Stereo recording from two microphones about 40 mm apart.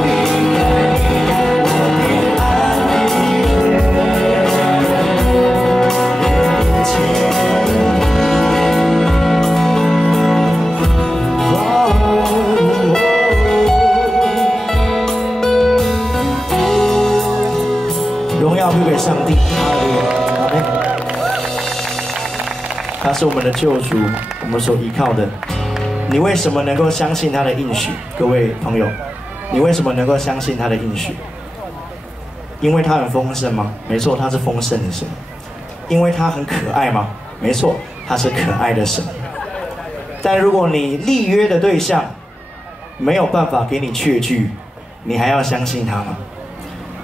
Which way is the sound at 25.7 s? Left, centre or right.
Centre.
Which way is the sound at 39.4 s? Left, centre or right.
Centre.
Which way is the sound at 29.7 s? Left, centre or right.
Centre.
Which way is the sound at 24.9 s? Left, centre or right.
Centre.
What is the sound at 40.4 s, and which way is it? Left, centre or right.
A man's voice, centre.